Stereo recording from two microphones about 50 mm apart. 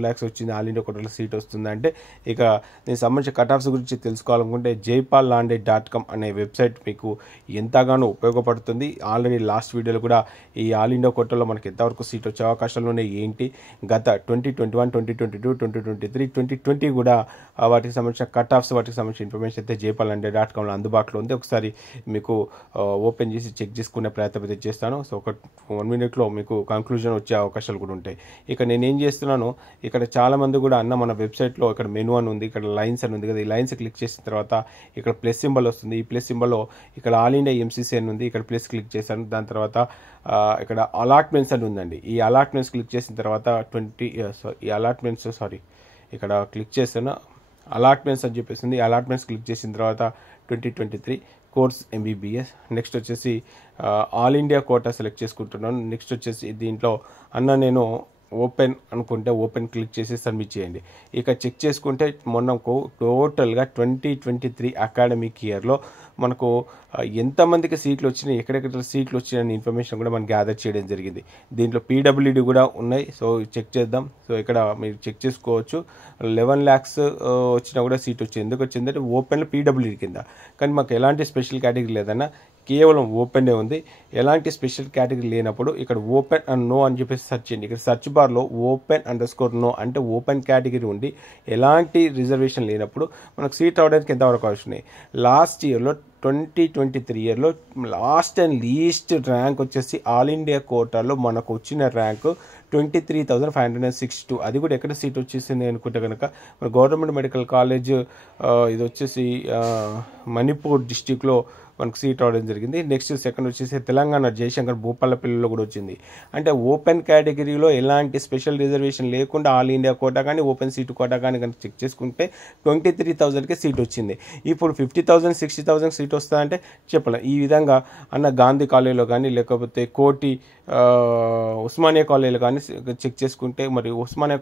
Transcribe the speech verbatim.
ల్యాక్స్ వచ్చింది, all India కోటాలో seat వస్తుంది అంటే ఇక దీనికి సంబంధించిన కట్ ఆఫ్స్ గురించి తెలుసుకోవాలనుకుంటే జైపాల్ లాండే డాట్ కామ్ అనే వెబ్సైట్ మీకు ఎంతగానో ఉపయోగపడుతుంది. ఆల్రెడీ లాస్ట్ వీడియోలో కూడా ఈ ఆల్ ఇండియా కోటాలో మనకి ఎంతవరకు సీట్ వచ్చే అవకాశాలు ఉన్నాయి ఏంటి, గత twenty twenty one twenty twenty two twenty twenty three twenty twenty కూడా వాటికి సంబంధించిన కట్ ఆఫ్స్ వాటికి సంబంధించిన ఇన్ఫర్మేషన్ అయితే జైపాల్ లాండే డాట్ కామ్లో అందుబాటులో ఉంది. ఒకసారి మీకు ఓపెన్ చేసి చెక్ చేసుకునే ప్రయత్నం అయితే చేస్తాను. సో ఒక వన్ మినిట్లో మీకు కంక్లూజన్ వచ్చే అవకాశాలు కూడా ఉంటాయి. ఇక నేను ఏం చేస్తున్నాను, ఇక్కడ చాలామంది కూడా అన్న మన వెబ్సైట్లో ఇక్కడ మెనూ అని ఉంది, ఇక్కడ లైన్స్ అని ఉంది కదా, ఈ లైన్స్ క్లిక్ చేసిన తర్వాత ఇక్కడ ప్లస్ సింబల్ వస్తుంది. ఈ ప్లస్ సింబల్లో ఇక్కడ ఆల్ ఇండియా ఎంసీసీ అని ఉంది, ఇక్కడ ప్లస్ క్లిక్ చేశాను. దాని తర్వాత ఇక్కడ అలాట్మెంట్స్ అని ఉందండి. ఈ అలాట్మెంట్స్ క్లిక్ చేసిన తర్వాత ట్వంటీ ఈ అలాట్మెంట్స్ సారీ ఇక్కడ క్లిక్ చేశాను, అలాట్మెంట్స్ అని చెప్పేసింది. అలాట్మెంట్స్ క్లిక్ చేసిన తర్వాత twenty twenty three course MBBS, next వచ్చేసి ఆల్ ఇండియా కోటా సెలెక్ట్ చేసుకుంటున్నాను. నెక్స్ట్ వచ్చేసి దీంట్లో అన్న నేను ఓపెన్ అనుకుంటే ఓపెన్ క్లిక్ చేసి సబ్మిట్ చేయండి. ఇక చెక్ చేసుకుంటే మొన్నకు టోటల్గా ట్వంటీ ట్వంటీ త్రీ అకాడమిక్ ఇయర్లో మనకు ఎంతమందికి సీట్లు వచ్చినాయి, ఎక్కడెక్కడ సీట్లు వచ్చినాయని ఇన్ఫర్మేషన్ కూడా మనం గ్యాదర్ చేయడం జరిగింది. దీంట్లో పీడబ్ల్యూడీ కూడా ఉన్నాయి. సో చెక్ చేద్దాం. సో ఇక్కడ మీరు చెక్ చేసుకోవచ్చు, లెవెన్ ల్యాక్స్ వచ్చినా కూడా సీట్ వచ్చింది. ఎందుకు వచ్చిందంటే ఓపెన్లో పీడబ్ల్యూడీ కింద, కానీ మాకు ఎలాంటి స్పెషల్ కేటగిరీ లేదన్నా, కేవలం ఓపెనే ఉంది. ఎలాంటి స్పెషల్ కేటగిరీ లేనప్పుడు ఇక్కడ ఓపెన్ అండ్ నో అని చెప్పేసి సెర్చ్ చేయండి. ఇక్కడ సెర్చ్ బార్లో ఓపెన్ అండర్ స్కోర్ నో అంటే ఓపెన్ కేటగిరీ ఉండి ఎలాంటి రిజర్వేషన్ లేనప్పుడు మనకు సీట్ రావడానికి ఎంతవరకు అవసరం. లాస్ట్ ఇయర్లో ట్వంటీ ట్వంటీ త్రీ ఇయర్లో లాస్ట్ అండ్ లీస్ట్ ర్యాంక్ వచ్చేసి ఆల్ ఇండియా కోటాలో మనకు వచ్చిన rank twenty three thousand five hundred and sixty two అది కూడా ఎక్కడ సీట్ వచ్చేసింది అనుకుంటే కనుక మన గవర్నమెంట్ మెడికల్ కాలేజ్ ఇది వచ్చేసి మణిపూర్ డిస్టిక్లో మనకు సీట్ రావడం జరిగింది. నెక్స్ట్ సెకండ్ వచ్చేసి తెలంగాణ జయశంకర్ భూపాలపల్లిలో కూడా వచ్చింది. అంటే ఓపెన్ కేటగిరీలో ఎలాంటి స్పెషల్ రిజర్వేషన్ లేకుండా ఆల్ ఇండియా కోటా కానీ ఓపెన్ సీటు కోటా కానీ కనుక చెక్ చేసుకుంటే ట్వంటీ త్రీ థౌజండ్కి సీట్ వచ్చింది. ఇప్పుడు fifty thousand sixty thousand seat వస్తుందంటే చెప్పలేం. ఈ విధంగా అన్న గాంధీ కాలేజీలో కానీ లేకపోతే కోటి ఉస్మానియా కాలేజీలో కానీ చెక్ చేసుకుంటే మరి ఉస్మానియా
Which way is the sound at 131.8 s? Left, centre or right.
Left.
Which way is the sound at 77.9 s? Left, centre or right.
Left.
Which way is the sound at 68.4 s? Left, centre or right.
Centre.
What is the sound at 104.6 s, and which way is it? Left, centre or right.
Speech, left.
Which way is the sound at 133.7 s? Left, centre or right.
Centre.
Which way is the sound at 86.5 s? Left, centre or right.
Left.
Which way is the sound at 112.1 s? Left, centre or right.
Left.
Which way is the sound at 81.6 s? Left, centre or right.
Centre.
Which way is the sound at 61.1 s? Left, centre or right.
Left.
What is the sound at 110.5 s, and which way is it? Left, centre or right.
Speech, right.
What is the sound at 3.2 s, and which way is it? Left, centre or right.
Speech, right.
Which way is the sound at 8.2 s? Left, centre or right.
Right.